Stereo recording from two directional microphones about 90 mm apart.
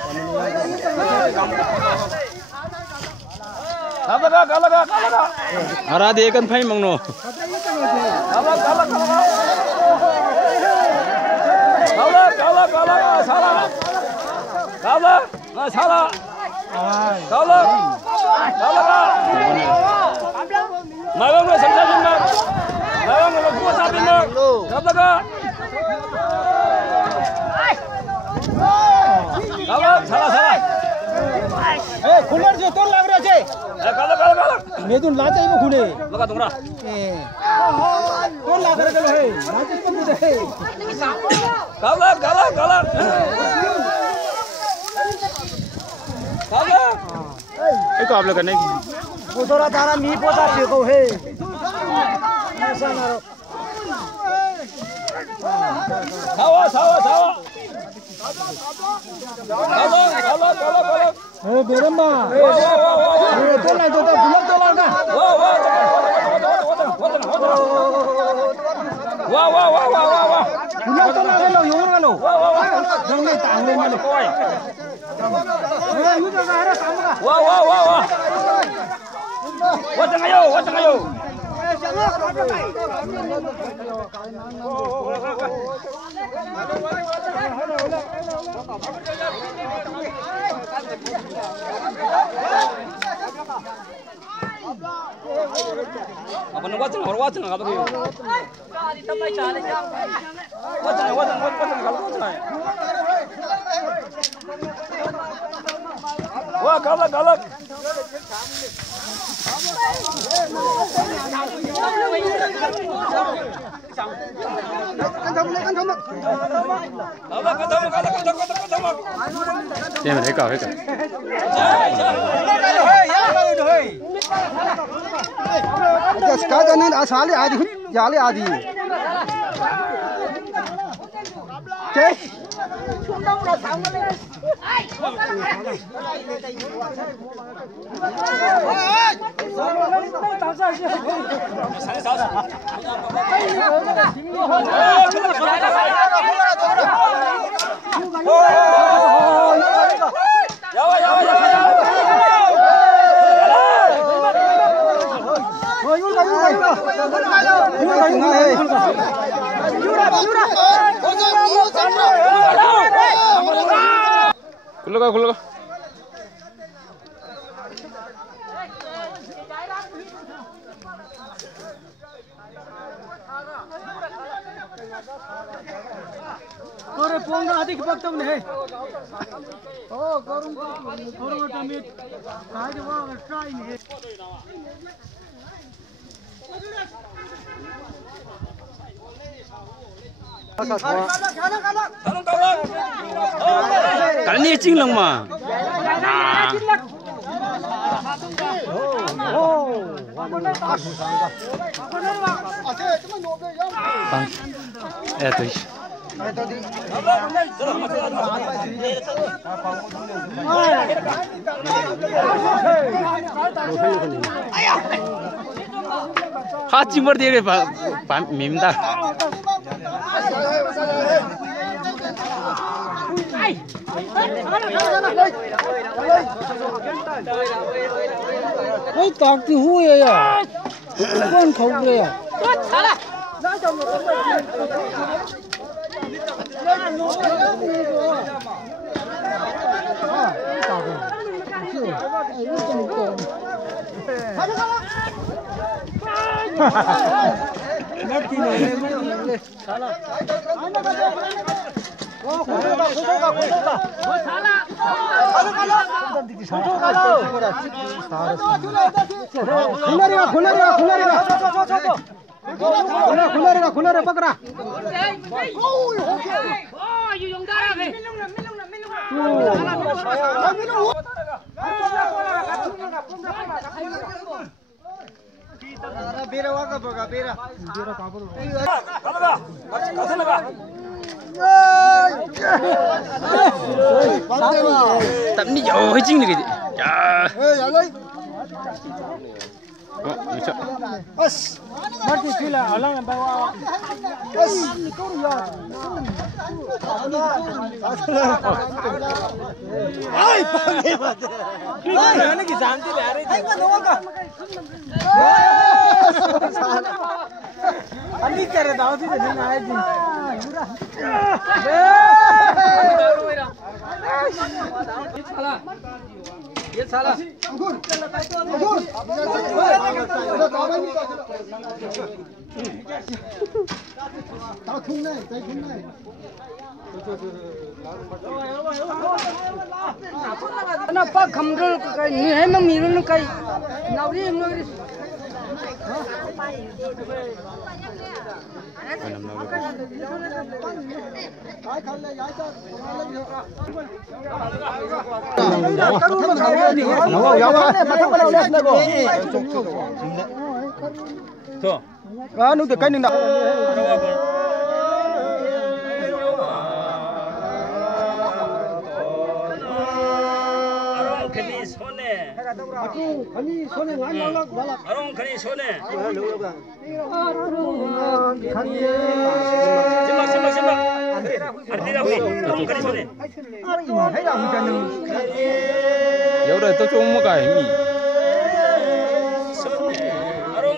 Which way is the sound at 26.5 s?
10° left (ahead or behind).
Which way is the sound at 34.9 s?
60° right (ahead or behind).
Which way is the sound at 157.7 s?
25° left (ahead or behind).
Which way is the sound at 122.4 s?
5° right (ahead or behind).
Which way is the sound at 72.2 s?
20° left (ahead or behind).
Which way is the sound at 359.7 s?
60° right (ahead or behind).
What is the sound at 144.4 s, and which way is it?
Chatter, 30° left (ahead or behind).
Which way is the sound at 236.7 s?
10° right (ahead or behind).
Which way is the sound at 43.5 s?
25° left (ahead or behind).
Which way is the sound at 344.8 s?
20° right (ahead or behind).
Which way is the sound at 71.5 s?
90° right.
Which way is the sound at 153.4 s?
30° left (ahead or behind).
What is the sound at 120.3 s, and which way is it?
Speech, 15° right (ahead or behind).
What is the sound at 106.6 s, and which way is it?
Speech, 30° left (ahead or behind).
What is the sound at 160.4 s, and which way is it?
Chatter, 45° left (ahead or behind).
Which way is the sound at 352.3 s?
10° left (ahead or behind).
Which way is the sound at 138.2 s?
25° left (ahead or behind).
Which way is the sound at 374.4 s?
25° right (ahead or behind).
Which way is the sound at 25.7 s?
5° right (ahead or behind).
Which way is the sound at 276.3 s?
10° right (ahead or behind).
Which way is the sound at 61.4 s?
85° right.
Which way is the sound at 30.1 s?
25° left (ahead or behind).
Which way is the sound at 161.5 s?
55° left (ahead or behind).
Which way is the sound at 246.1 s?
Centre (ahead or behind).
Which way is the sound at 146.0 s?
25° right (ahead or behind).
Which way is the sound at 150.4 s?
50° left (ahead or behind).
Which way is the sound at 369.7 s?
20° left (ahead or behind).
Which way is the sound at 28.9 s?
5° right (ahead or behind).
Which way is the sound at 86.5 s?
10° left (ahead or behind).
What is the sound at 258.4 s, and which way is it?
Speech, 10° left (ahead or behind).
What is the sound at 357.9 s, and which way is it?
Music, 55° right (ahead or behind).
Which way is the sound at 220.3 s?
45° left (ahead or behind).